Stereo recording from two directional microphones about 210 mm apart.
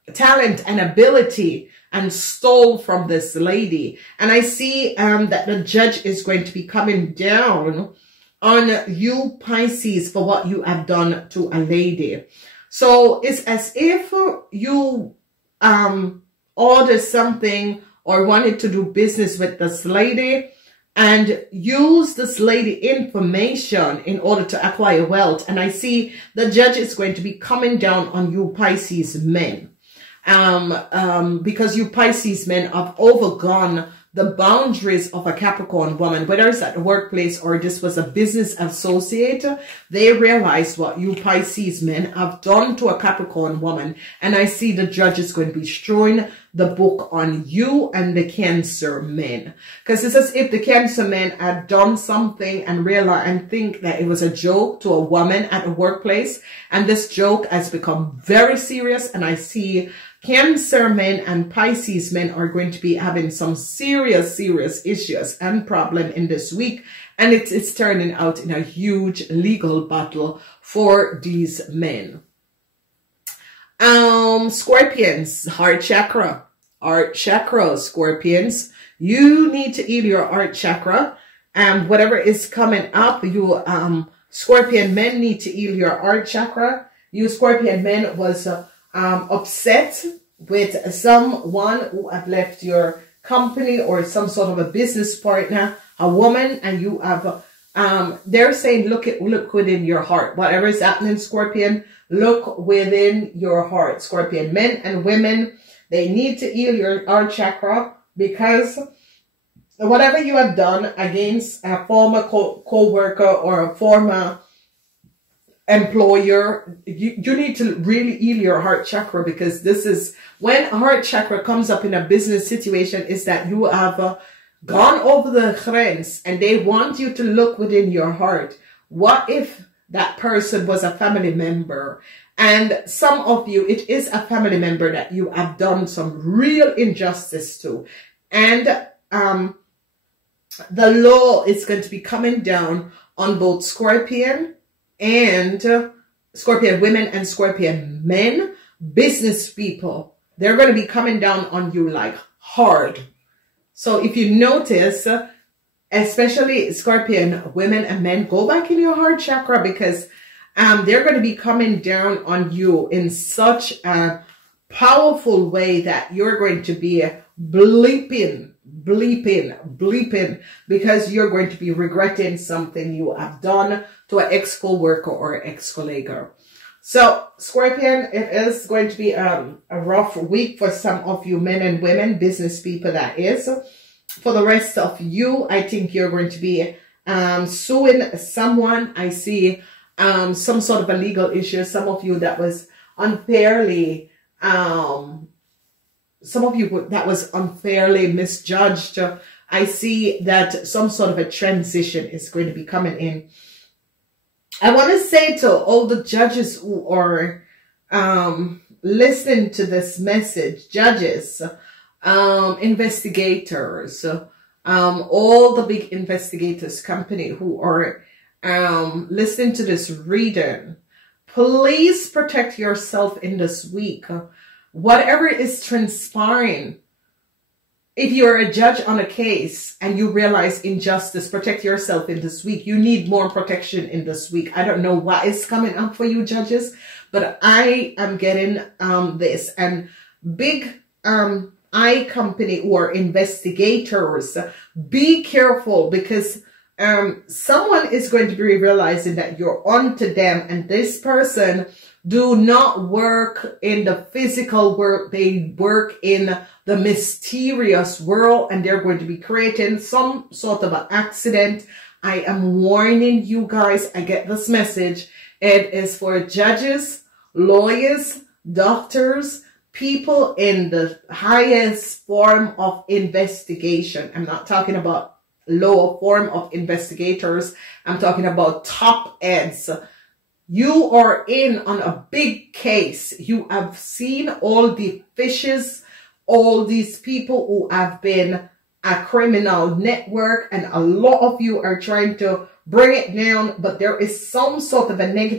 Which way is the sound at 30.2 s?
40° right (ahead or behind).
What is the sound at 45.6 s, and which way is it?
Speech, 40° right (ahead or behind).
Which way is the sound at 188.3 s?
40° right (ahead or behind).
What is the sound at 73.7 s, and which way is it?
Speech, 40° right (ahead or behind).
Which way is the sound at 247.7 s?
40° right (ahead or behind).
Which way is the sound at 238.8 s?
40° right (ahead or behind).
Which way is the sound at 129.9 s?
40° right (ahead or behind).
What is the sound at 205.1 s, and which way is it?
Speech, 40° right (ahead or behind).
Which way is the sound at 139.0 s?
40° right (ahead or behind).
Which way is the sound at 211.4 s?
45° right (ahead or behind).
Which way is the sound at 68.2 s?
40° right (ahead or behind).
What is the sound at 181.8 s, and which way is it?
Speech, 40° right (ahead or behind).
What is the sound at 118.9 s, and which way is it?
Speech, 45° right (ahead or behind).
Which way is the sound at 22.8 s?
40° right (ahead or behind).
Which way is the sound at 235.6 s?
45° right (ahead or behind).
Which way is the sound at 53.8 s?
40° right (ahead or behind).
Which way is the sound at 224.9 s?
45° right (ahead or behind).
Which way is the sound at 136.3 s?
40° right (ahead or behind).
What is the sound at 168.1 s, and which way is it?
Speech, 40° right (ahead or behind).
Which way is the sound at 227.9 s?
45° right (ahead or behind).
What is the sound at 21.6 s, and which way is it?
Speech, 40° right (ahead or behind).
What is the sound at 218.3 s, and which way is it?
Speech, 45° right (ahead or behind).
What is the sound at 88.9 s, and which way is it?
Speech, 45° right (ahead or behind).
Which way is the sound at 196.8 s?
40° right (ahead or behind).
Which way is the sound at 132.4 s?
45° right (ahead or behind).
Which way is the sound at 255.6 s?
45° right (ahead or behind).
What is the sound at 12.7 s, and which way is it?
Speech, 40° right (ahead or behind).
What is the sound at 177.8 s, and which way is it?
Speech, 45° right (ahead or behind).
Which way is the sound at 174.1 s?
40° right (ahead or behind).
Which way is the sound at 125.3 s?
45° right (ahead or behind).